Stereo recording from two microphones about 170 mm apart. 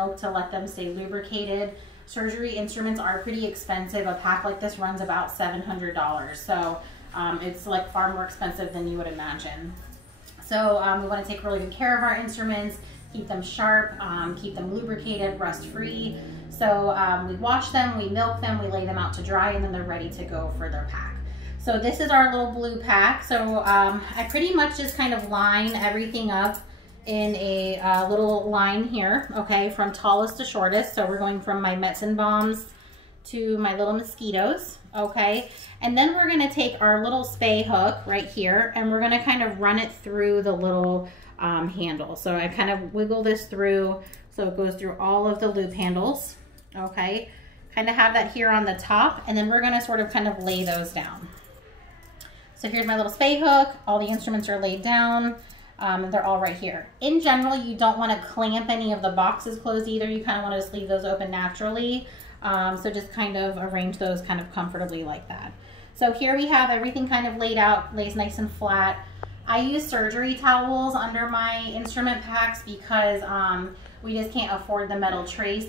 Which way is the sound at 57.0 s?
30° right (ahead or behind).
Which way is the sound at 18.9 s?
25° right (ahead or behind).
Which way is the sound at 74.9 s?
30° right (ahead or behind).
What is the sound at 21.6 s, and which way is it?
A woman's voice, 25° right (ahead or behind).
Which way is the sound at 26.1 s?
25° right (ahead or behind).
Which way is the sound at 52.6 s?
30° right (ahead or behind).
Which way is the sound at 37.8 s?
40° right (ahead or behind).